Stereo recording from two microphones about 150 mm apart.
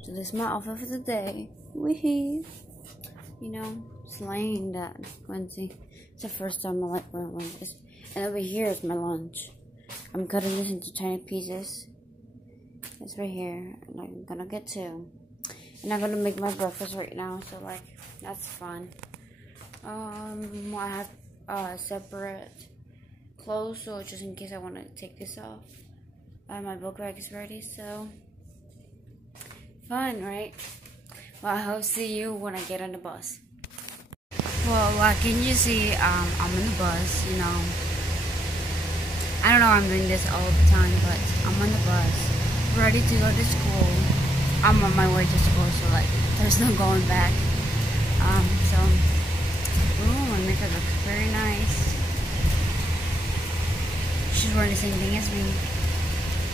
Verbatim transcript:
So this is my outfit for the day. Wee. You know, slaying that onesie. It's the first time I like wearing onesies. And over here is my lunch. I'm cutting this into tiny pieces. It's right here. And I'm gonna get two. And I'm gonna make my breakfast right now. So like, that's fun. Um, I have uh, separate clothes. So just in case I want to take this off. Uh, my book bag is ready. So fun, right? Well, I hope to see you when I get on the bus. Well, like can you see, um, I'm in the bus, you know. I don't know I'm doing this all the time, but I'm on the bus, ready to go to school. I'm on my way to school, so like, there's no going back. Um, so, ooh, my makeup looks very nice. She's wearing the same thing as me.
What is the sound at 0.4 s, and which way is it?
A woman's voice, 15° left (ahead or behind).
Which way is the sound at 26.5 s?
10° left (ahead or behind).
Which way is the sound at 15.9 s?
10° left (ahead or behind).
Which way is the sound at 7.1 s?
30° left (ahead or behind).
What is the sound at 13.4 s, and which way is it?
A woman's voice, 20° left (ahead or behind).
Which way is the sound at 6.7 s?
20° left (ahead or behind).